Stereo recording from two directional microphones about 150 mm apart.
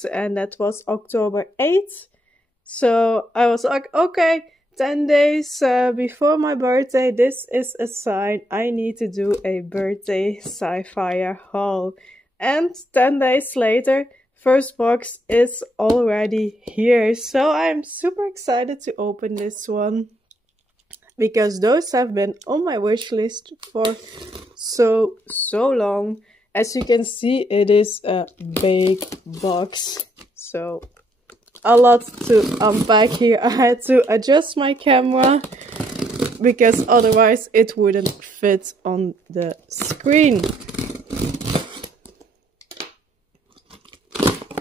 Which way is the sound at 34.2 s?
30° right (ahead or behind).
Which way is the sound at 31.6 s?
15° right (ahead or behind).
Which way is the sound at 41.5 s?
30° right (ahead or behind).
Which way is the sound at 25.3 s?
10° left (ahead or behind).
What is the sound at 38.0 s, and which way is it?
Speech, 60° right (ahead or behind).